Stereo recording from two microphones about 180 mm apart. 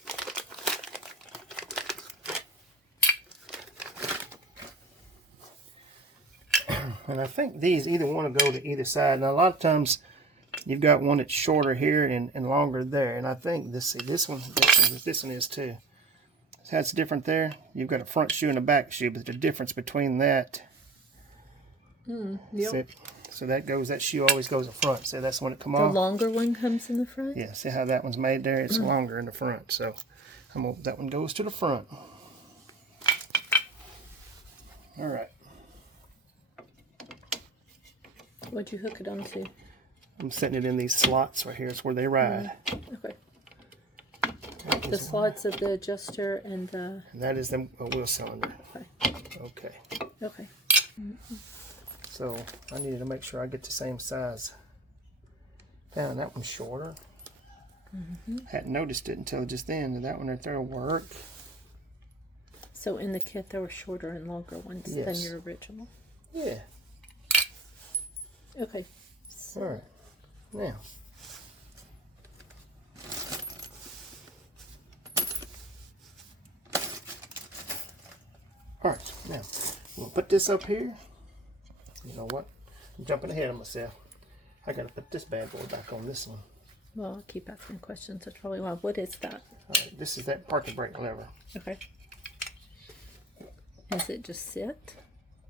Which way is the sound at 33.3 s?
10° left (ahead or behind).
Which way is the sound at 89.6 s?
20° right (ahead or behind).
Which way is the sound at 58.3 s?
50° right (ahead or behind).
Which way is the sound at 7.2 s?
40° right (ahead or behind).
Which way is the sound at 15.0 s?
35° right (ahead or behind).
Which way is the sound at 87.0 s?
10° left (ahead or behind).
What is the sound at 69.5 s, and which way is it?
A woman's voice, 20° right (ahead or behind).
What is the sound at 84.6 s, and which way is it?
Speech, 40° right (ahead or behind).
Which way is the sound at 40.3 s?
45° right (ahead or behind).